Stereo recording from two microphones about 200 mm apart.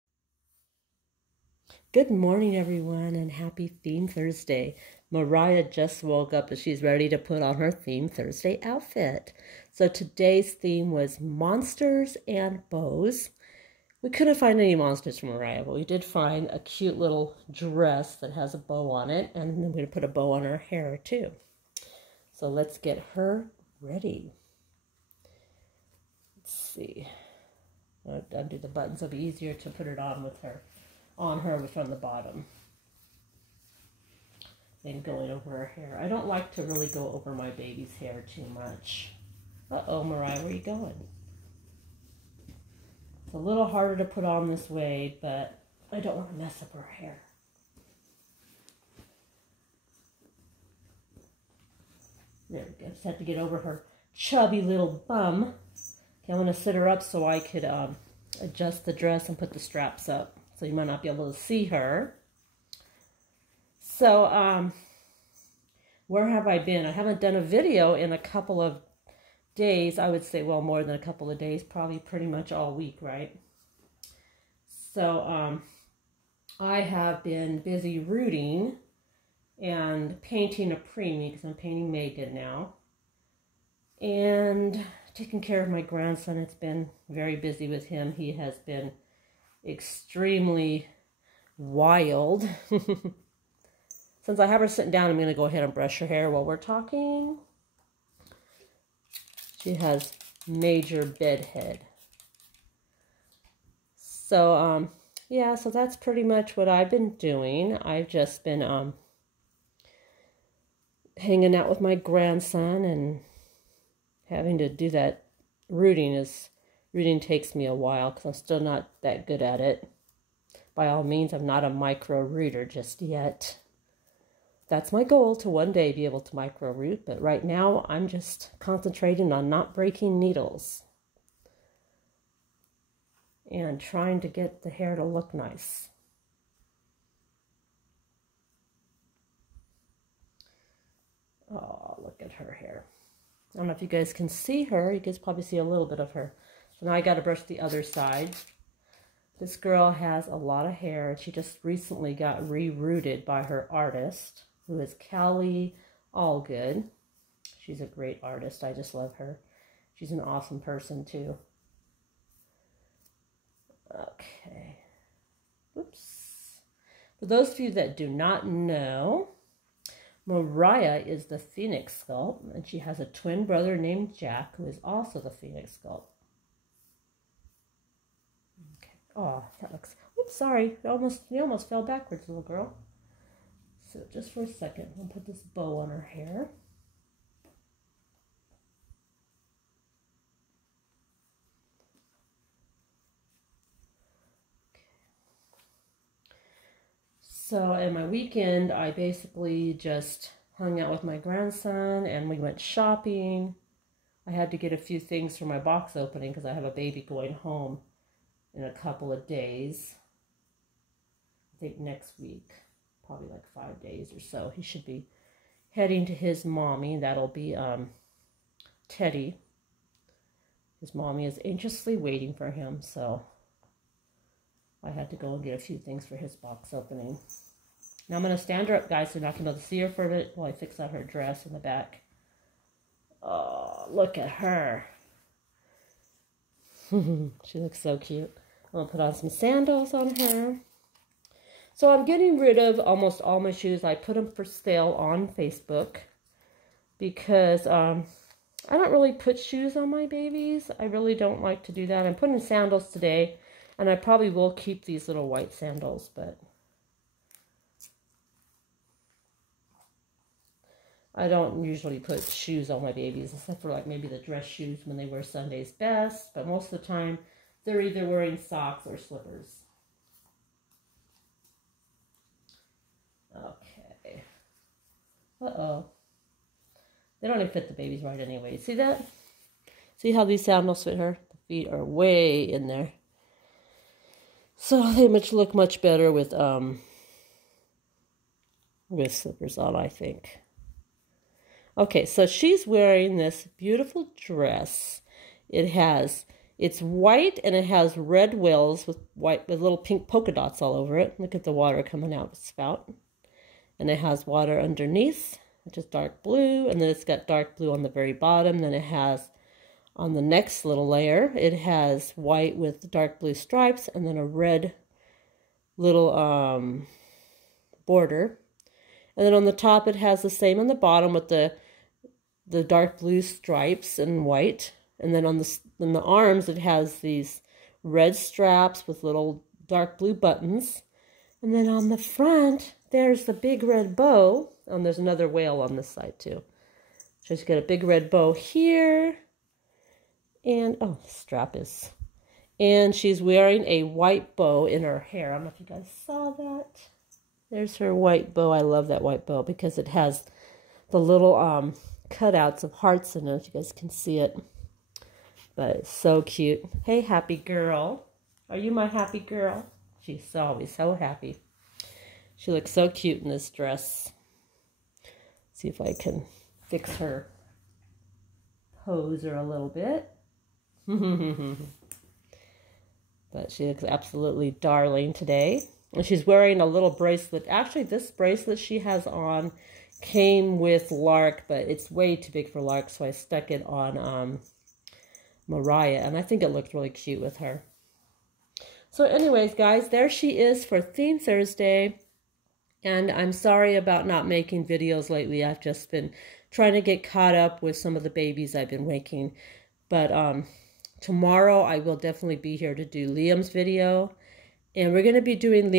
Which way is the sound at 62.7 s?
50° right (ahead or behind).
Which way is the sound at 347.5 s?
45° right (ahead or behind).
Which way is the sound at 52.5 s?
30° right (ahead or behind).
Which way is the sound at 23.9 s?
55° right (ahead or behind).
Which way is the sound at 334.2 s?
50° right (ahead or behind).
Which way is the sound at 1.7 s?
35° right (ahead or behind).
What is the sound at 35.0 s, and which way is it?
Speech, 35° right (ahead or behind).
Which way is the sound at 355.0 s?
45° right (ahead or behind).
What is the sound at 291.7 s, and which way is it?
Speech, 40° right (ahead or behind).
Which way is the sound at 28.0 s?
55° right (ahead or behind).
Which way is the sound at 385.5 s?
45° right (ahead or behind).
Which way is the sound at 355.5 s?
35° right (ahead or behind).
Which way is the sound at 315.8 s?
45° right (ahead or behind).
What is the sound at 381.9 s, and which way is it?
A woman's voice, 50° right (ahead or behind).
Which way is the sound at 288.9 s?
45° right (ahead or behind).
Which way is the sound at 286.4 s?
35° right (ahead or behind).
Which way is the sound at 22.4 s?
55° right (ahead or behind).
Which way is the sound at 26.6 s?
55° right (ahead or behind).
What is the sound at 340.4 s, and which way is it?
Speech, 35° right (ahead or behind).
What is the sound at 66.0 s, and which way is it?
Speech, 45° right (ahead or behind).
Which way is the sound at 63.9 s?
50° right (ahead or behind).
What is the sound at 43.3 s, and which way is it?
Speech, 30° right (ahead or behind).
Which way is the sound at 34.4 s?
40° right (ahead or behind).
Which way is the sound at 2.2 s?
50° right (ahead or behind).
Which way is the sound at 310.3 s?
45° right (ahead or behind).